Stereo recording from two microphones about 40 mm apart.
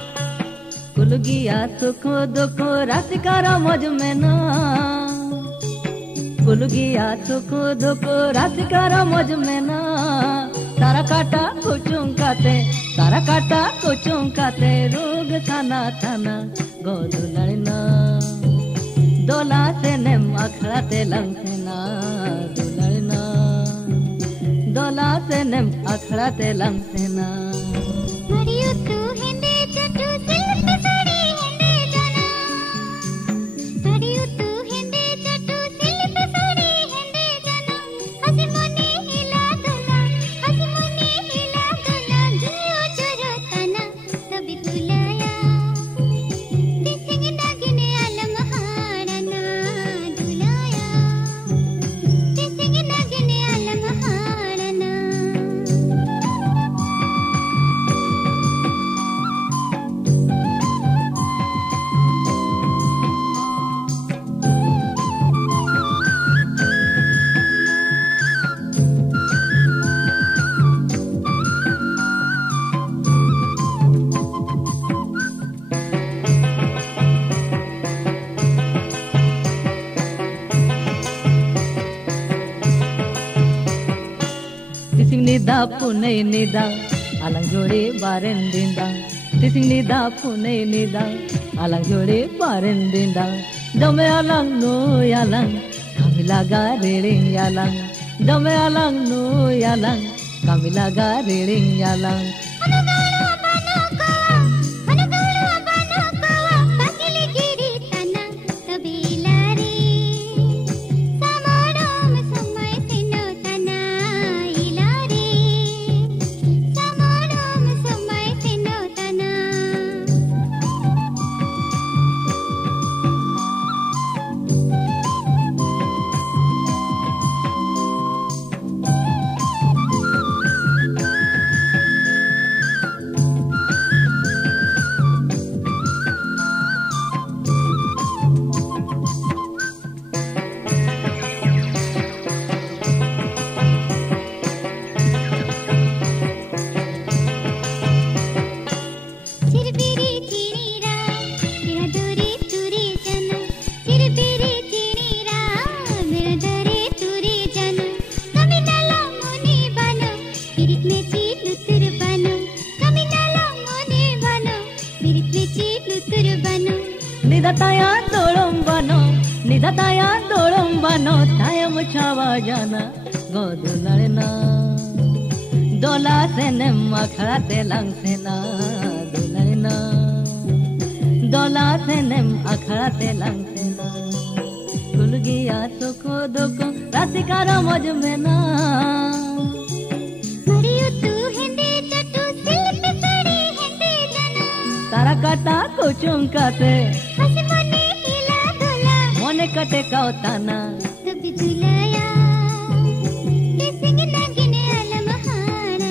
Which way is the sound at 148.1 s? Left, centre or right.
Left.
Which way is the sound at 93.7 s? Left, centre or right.
Left.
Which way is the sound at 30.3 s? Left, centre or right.
Left.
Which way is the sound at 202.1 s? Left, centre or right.
Left.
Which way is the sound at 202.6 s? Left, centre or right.
Left.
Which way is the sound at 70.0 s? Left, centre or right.
Left.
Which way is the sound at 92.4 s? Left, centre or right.
Left.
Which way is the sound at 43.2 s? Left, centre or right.
Left.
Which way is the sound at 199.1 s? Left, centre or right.
Left.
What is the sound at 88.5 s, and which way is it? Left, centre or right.
Music, centre.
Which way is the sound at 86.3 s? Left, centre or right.
Left.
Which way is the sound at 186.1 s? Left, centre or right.
Left.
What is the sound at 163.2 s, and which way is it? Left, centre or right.
Music, left.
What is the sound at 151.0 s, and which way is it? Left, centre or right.
Music, left.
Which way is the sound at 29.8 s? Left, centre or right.
Left.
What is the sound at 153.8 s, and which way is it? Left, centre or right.
Music, left.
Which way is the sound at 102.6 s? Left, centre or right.
Left.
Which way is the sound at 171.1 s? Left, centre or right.
Left.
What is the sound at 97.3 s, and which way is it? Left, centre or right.
Music, left.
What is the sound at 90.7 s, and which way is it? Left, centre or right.
Music, left.